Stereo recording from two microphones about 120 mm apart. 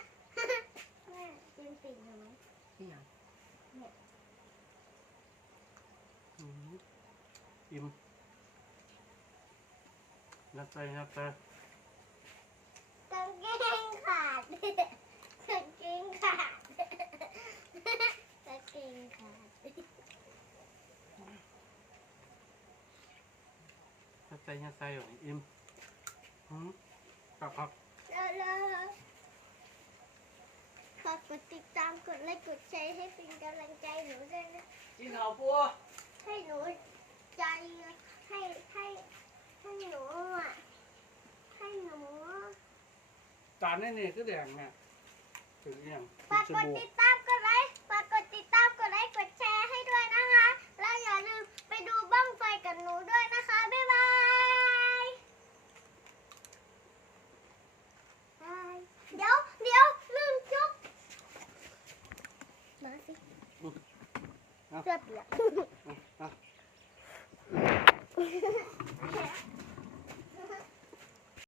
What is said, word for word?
แม่เป็นปิ่นอยู่ไหมนี่อย่างเนี่ยอืมอิ่มนับไปนับไปกางเกงขาดกางเกงขาดกางเกงขาดนับไปนับไปอยู่อิ่มอืมครับครับแล้วฝากกดติดตามกดไลค์กดแชร์ให้เป็นกำลังใจหนูด้วยนะจริงเหรอปัวให้หนูใจให้ให้ให้หนูอ่ะให้หนูจานนี่นี่ก็แดงเนี่ยถึงอย่างฝากกดติดตามกดไลค์ฝากกดติดตามกดไลค์กดแชร์ให้ด้วยนะคะแล้วอย่าลืมไปดูบั้งไฟกับหนูด้วยนะคะบ๊ายบายเดี๋ยวเดี๋ยวลืมจุ๊บมาสิเสื้อเปียก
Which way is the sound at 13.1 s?
20° right (ahead or behind).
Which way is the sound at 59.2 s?
Centre (ahead or behind).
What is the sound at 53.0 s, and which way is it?
Child singing, 5° right (ahead or behind).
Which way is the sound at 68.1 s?
55° left (ahead or behind).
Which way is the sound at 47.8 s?
15° right (ahead or behind).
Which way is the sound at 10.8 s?
5° left (ahead or behind).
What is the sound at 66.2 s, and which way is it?
Speech, 15° right (ahead or behind).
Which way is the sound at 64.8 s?
Centre (ahead or behind).